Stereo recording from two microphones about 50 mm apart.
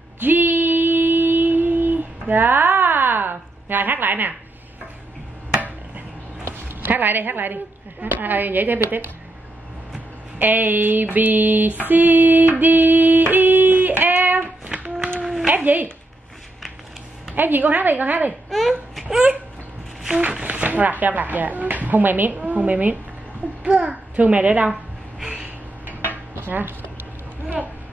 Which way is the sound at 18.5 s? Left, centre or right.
Centre.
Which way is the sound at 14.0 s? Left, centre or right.
Right.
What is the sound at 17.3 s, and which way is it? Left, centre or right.
Speech, right.